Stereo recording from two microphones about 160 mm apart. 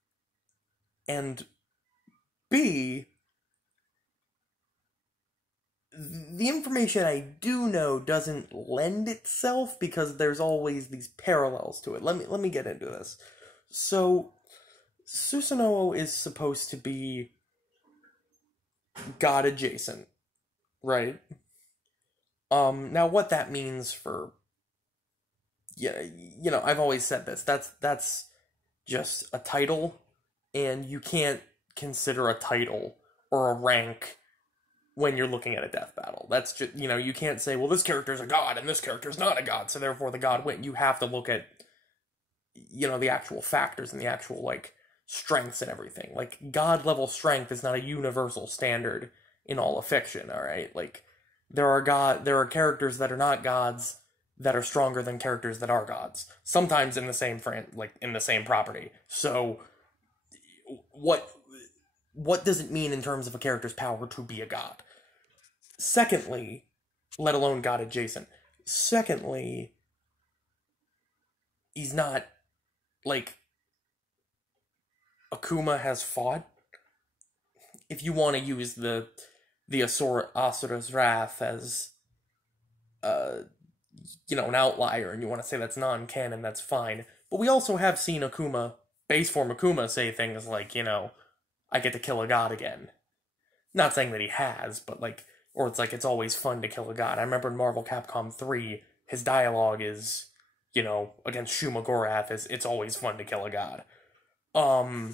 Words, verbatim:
And B, the information I do know doesn't lend itself because there's always these parallels to it. Let me let me get into this. So, Susanoo is supposed to be God adjacent, right? Um, now what that means for, yeah, you know, I've always said this, that's, that's just a title, and you can't consider a title or a rank when you're looking at a death battle. That's just, you know, you can't say, well, this character's a god and this character's not a god, so therefore the god wins. You have to look at, you know, the actual factors and the actual, like, strengths and everything. Like, god level strength is not a universal standard in all of fiction, alright? Like, there are god, there are characters that are not gods that are stronger than characters that are gods. Sometimes in the same fran- like, in the same property. So, what, what does it mean in terms of a character's power to be a god? Secondly, let alone god adjacent. Secondly, he's not, like, Akuma has fought. If you want to use the the Asura, Asura's Wrath as, uh, you know, an outlier, and you want to say that's non-canon, that's fine. But we also have seen Akuma, base form Akuma, say things like, you know, I get to kill a god again. Not saying that he has, but like, or it's like, it's always fun to kill a god. I remember in Marvel Capcom three, his dialogue is, you know, against Shuma Gorath, is, it's always fun to kill a god. Um...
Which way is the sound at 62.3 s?
15° left (ahead or behind).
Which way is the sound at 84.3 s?
15° left (ahead or behind).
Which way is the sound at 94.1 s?
15° left (ahead or behind).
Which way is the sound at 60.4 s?
15° left (ahead or behind).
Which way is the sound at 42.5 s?
10° left (ahead or behind).